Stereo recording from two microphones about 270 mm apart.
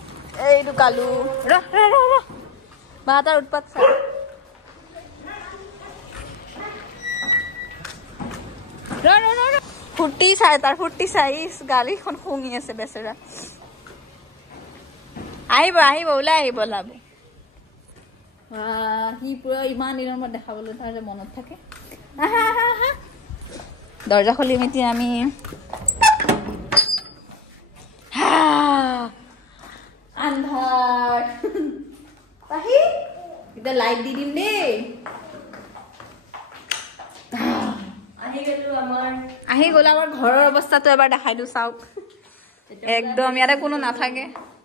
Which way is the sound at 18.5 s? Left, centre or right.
Centre.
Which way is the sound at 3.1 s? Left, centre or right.
Centre.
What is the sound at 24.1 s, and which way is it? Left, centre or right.
Speech, centre.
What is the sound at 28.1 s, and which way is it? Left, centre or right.
Gasp, centre.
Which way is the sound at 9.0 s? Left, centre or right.
Left.